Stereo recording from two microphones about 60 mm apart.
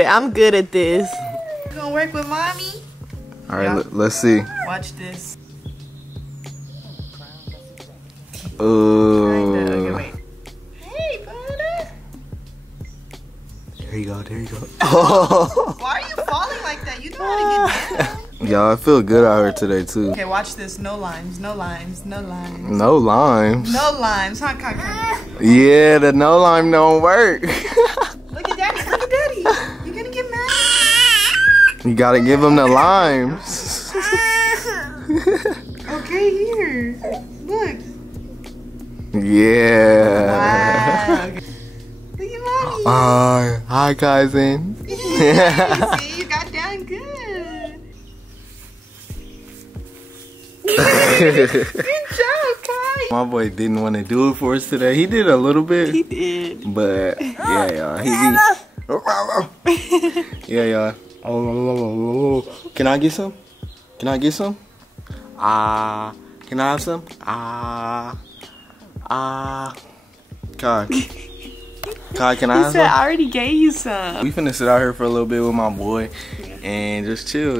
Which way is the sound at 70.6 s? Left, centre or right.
Centre.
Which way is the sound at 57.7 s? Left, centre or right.
Centre.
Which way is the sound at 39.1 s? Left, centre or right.
Centre.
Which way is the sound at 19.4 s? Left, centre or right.
Centre.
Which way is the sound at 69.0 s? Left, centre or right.
Centre.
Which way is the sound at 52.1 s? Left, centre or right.
Right.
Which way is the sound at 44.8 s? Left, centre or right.
Centre.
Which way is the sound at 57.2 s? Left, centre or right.
Centre.